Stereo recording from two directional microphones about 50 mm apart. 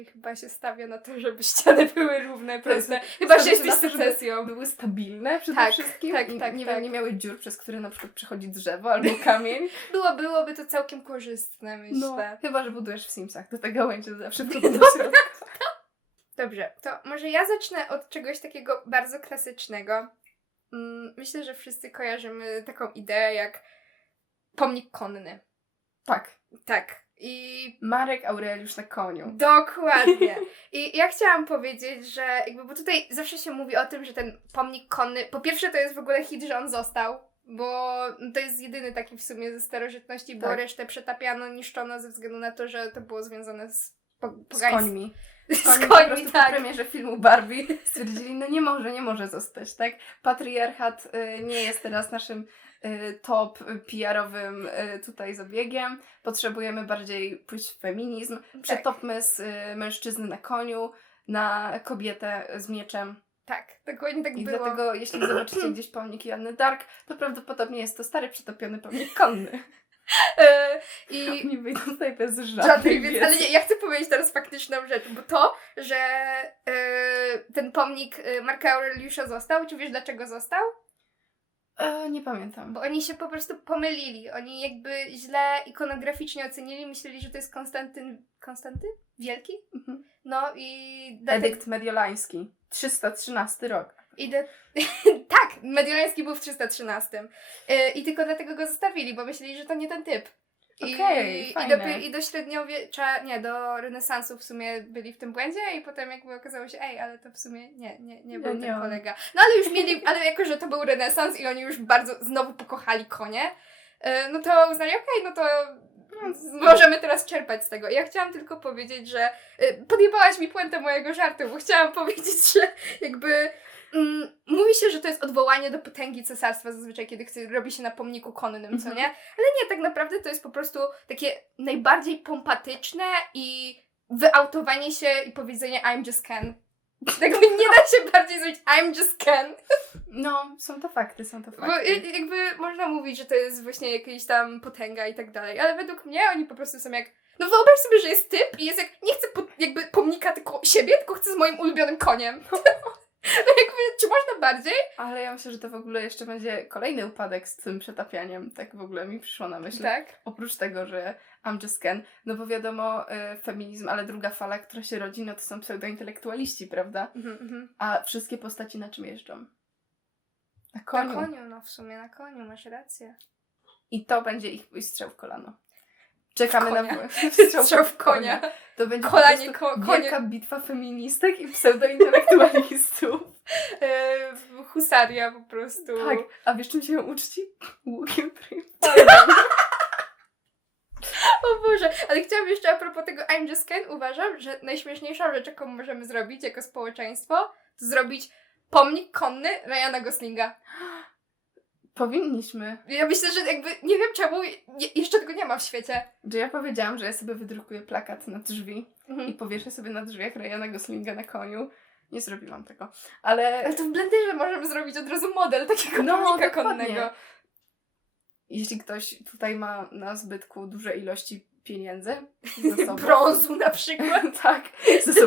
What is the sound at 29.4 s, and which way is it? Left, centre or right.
A woman's voice, right.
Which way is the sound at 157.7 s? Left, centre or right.
Left.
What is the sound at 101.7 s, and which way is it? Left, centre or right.
Speech, right.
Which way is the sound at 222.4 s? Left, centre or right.
Right.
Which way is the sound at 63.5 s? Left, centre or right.
Centre.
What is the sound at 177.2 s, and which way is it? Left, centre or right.
Speech, right.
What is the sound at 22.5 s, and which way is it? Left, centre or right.
A woman's voice, right.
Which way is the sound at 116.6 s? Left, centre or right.
Centre.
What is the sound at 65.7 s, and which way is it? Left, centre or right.
Speech, left.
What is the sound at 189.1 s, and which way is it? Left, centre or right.
Speech, right.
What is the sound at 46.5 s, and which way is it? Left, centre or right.
Speech, left.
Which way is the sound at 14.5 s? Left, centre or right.
Centre.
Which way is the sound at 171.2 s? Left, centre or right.
Centre.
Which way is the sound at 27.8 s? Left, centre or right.
Left.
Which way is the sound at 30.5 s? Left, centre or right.
Right.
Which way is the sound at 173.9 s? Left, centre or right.
Left.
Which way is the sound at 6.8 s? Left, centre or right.
Left.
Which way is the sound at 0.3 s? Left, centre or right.
Centre.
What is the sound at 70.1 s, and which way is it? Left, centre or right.
Speech, right.